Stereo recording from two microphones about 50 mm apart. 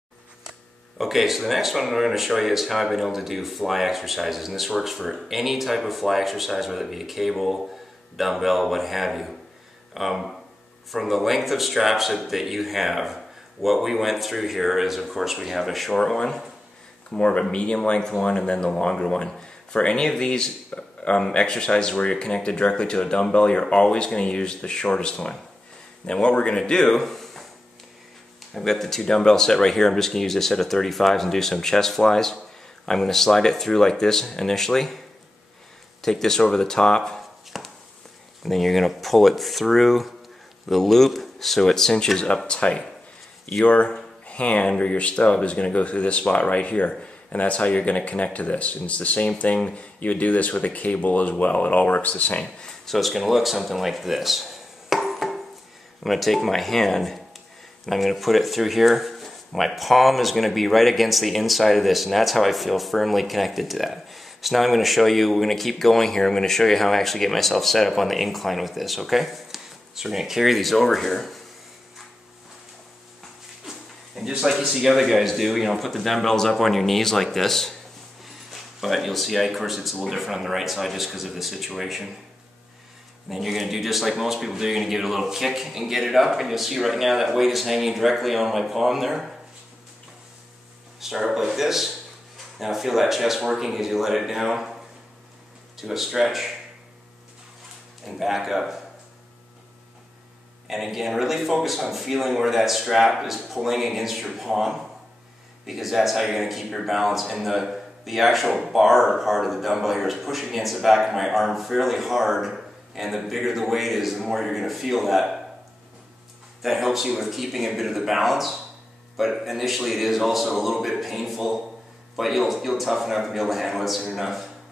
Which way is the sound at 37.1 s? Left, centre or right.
Centre.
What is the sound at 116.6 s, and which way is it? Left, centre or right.
Speech, centre.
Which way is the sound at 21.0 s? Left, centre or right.
Centre.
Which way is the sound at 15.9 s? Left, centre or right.
Centre.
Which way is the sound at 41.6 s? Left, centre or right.
Centre.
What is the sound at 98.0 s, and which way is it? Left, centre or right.
Speech, centre.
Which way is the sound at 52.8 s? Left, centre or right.
Centre.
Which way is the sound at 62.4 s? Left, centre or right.
Centre.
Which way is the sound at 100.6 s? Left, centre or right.
Centre.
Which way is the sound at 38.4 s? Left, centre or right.
Centre.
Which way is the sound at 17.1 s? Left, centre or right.
Centre.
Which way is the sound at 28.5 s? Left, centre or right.
Centre.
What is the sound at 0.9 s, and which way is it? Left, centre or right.
Speech, centre.